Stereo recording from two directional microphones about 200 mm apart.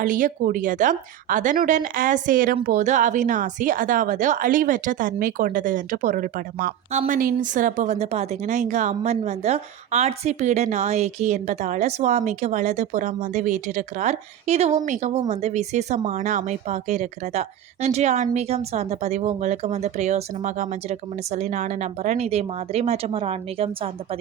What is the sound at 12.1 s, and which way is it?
Speech, 35° right (ahead or behind).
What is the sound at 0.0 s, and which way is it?
Speech, 40° right (ahead or behind).